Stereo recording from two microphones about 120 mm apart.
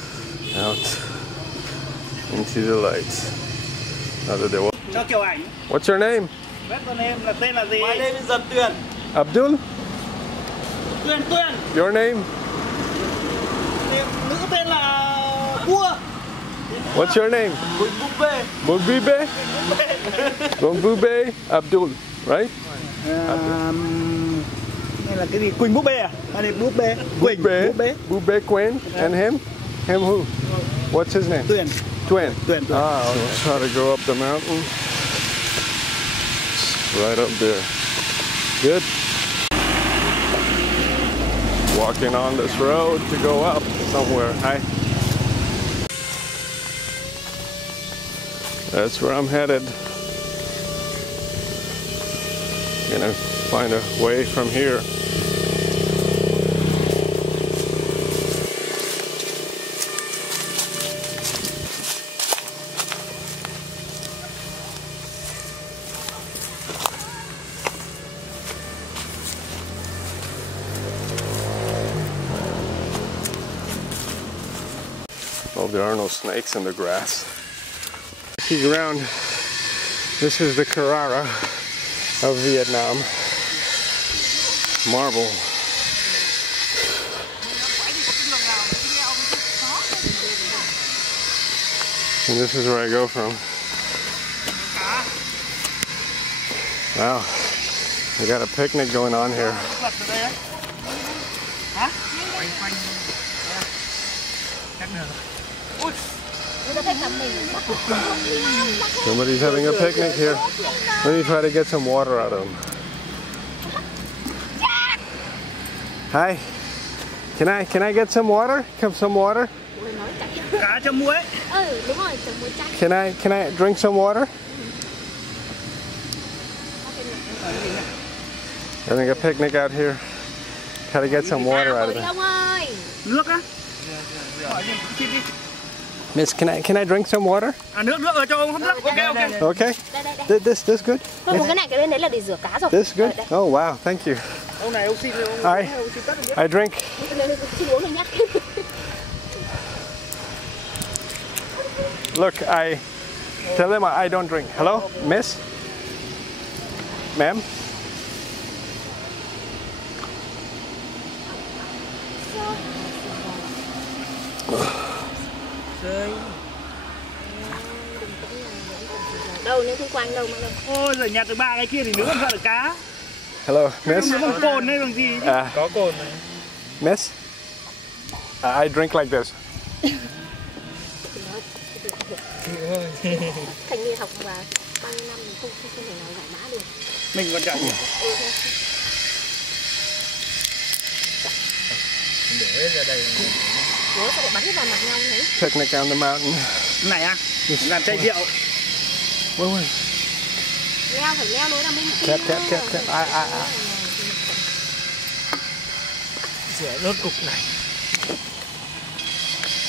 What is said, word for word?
out into the lights. What's your name? My name is Abdul. Abdul? Your name? What's your name? Bubbe. Bubbe Abdul, right? Um, Quỳnh Bubbe. Bubbe. Bubbe. Bubbe Quinn. And him? Him who? What's his name? Twin. Twin. Twin. Ah, okay. So try to go up the mountain. It's right up there. Good. Walking on this road to go up somewhere. Hi. That's where I'm headed. Gonna find a way from here. Hope there are no snakes in the grass. Rocky ground. This is the Carrara of Vietnam. Marble. And this is where I go from. Wow. We got a picnic going on here. Somebody's having a picnic here. Let me try to get some water out of them. Hi. Can I can I get some water? Come some water? Can I can I drink some water? Having a picnic out here. Try to get some water out of them. Miss, can I can I drink some water? Okay. This this good? This good? Oh wow, thank you. I I drink. Look, I tell them I don't drink. Hello, Miss? Ma'am? Đâu nếu không quanh đâu mà đâu. Ôi rồi nhặt được ba cái kia thì nữa không sợ được cá. Hello, Miss. Không cồn hay bằng gì? À, có cồn này. Miss, uh, I drink like this. Thành niên học và bao nhiêu năm mình không không thể nào giải mã được. Mình còn chạy. Để ra đây. Ủa sao lại bắn hết vào mặt nhau như thế? Picnic on the mountain. Này à? Làm chai rượu. Ôi ôi. Leo phải leo lối là mình. Kẹp kẹp kẹp kẹp. Ai ai ai. Rửa rốt cục này.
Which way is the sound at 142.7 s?
10° right (ahead or behind).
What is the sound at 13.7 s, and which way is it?
Vehicle, 35° left (ahead or behind).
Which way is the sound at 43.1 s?
20° right (ahead or behind).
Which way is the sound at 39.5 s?
20° right (ahead or behind).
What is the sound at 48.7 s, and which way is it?
Speech, 5° left (ahead or behind).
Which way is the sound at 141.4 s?
45° right (ahead or behind).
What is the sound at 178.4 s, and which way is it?
Speech, 5° right (ahead or behind).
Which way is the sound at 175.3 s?
5° right (ahead or behind).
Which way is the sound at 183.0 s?
10° right (ahead or behind).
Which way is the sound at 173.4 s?
5° right (ahead or behind).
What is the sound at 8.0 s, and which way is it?
A man's voice, centre (ahead or behind).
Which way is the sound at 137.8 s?
15° left (ahead or behind).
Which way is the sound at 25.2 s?
30° left (ahead or behind).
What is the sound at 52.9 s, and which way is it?
Speech, 5° left (ahead or behind).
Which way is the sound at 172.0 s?
Centre (ahead or behind).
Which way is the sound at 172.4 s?
20° left (ahead or behind).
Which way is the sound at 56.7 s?
50° left (ahead or behind).